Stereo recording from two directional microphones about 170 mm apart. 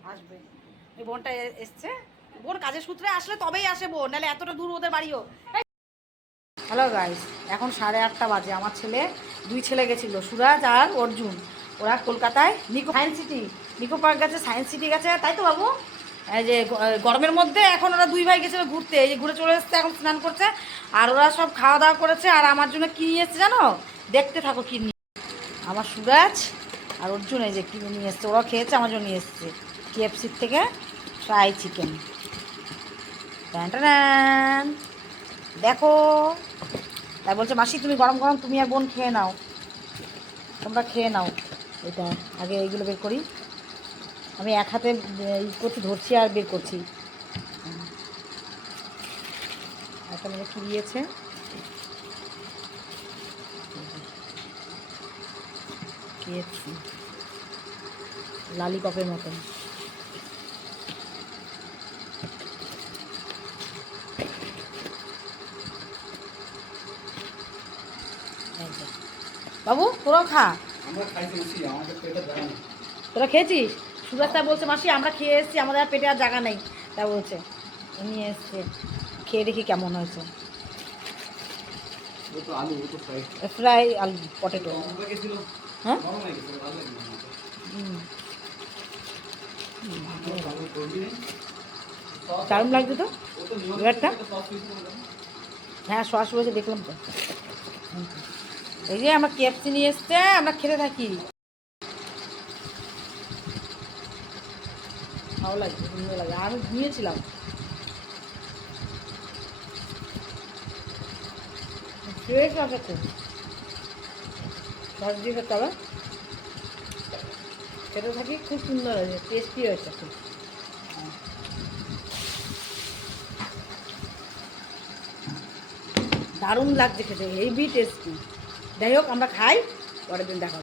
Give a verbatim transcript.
আসবে এই বোনটা এসছে, বোন কাজের সূত্রে আসলে তবেই আসে বোন, নাহলে এতটা দূর ওদের বাড়িও। হ্যালো গাইস, এখন সাড়ে আটটা বাজে। আমার ছেলে দুই ছেলে গেছিলো, সুরাজ আর অর্জুন, ওরা কলকাতায় Nicco science city Nicco park গেছে, সায়েন্স সিটি গেছে, তাই তো বাবু? এই যে গরমের মধ্যে এখন ওরা দুই ভাই গেছিলো ঘুরতে, এই যে ঘুরে চলে এসছে, এখন স্নান করছে, আর ওরা সব খাওয়া দাওয়া করেছে। আর আমার জন্য কী নিয়ে এসছে জানো? দেখতে থাকো কী নিয়ে। আমার সুরাজ আর অর্জুন এই যে কিনে নিয়ে এসছে, ওরা খেয়েছে, আমার জন্য নিয়ে এসছে কেএফসির থেকে ফ্রাই চিকেন। ট্যান দেখো, তাই বলছে মাসি তুমি গরম গরম তুমি আর বোন খেয়ে নাও, তোমরা খেয়ে নাও। এটা আগে এইগুলো বের করি, আমি এক হাতে ই করছি, ধরছি আর বের করছি। একটা মেয়ে কী দিয়েছে, কেএফসি লালিপপের মতন। বাবু তোরাও খা, তোরা খেয়েছিস? সুরাজটা বলছে মাসি আমরা খেয়ে এসেছি, আমাদের আর পেটে আর জায়গা নেই, তা বলছে নিয়ে এসছে, খেয়ে দেখি কেমন হয়েছে। ফ্রাই আলু পটেটো, হ্যাঁ দারুণ লাগছে তো এবারটা। হ্যাঁ সস রয়েছে দেখলাম তো। এই যে আমরা কেএফসি নিয়ে এসছে, আমরা খেতে থাকি, ভালো লাগছে, সুন্দর লাগে। আমি ঘুমিয়েছিলাম, ফ্রেশ আছে, সস দিয়ে খেতে হবে, খেতে থাকি, খুব সুন্দর হয়েছে, টেস্টি হয়েছে খুব। দারুণ লাগছে খেতে, হেভি টেস্টি। যাই হোক আমরা খাই, পরের দিন দেখা।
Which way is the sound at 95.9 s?
Centre (ahead or behind).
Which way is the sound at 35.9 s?
10° right (ahead or behind).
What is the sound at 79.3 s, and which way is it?
A woman's voice, 5° right (ahead or behind).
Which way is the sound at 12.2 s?
10° left (ahead or behind).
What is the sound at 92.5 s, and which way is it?
Speech, 10° right (ahead or behind).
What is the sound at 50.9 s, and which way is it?
Speech, 10° right (ahead or behind).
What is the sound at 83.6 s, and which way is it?
A woman's voice, centre (ahead or behind).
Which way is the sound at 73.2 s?
10° left (ahead or behind).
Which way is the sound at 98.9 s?
Centre (ahead or behind).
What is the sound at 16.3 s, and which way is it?
A man's voice, 5° right (ahead or behind).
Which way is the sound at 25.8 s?
5° left (ahead or behind).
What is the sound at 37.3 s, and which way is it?
A woman's voice, 5° right (ahead or behind).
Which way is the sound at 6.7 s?
15° left (ahead or behind).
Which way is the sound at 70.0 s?
20° left (ahead or behind).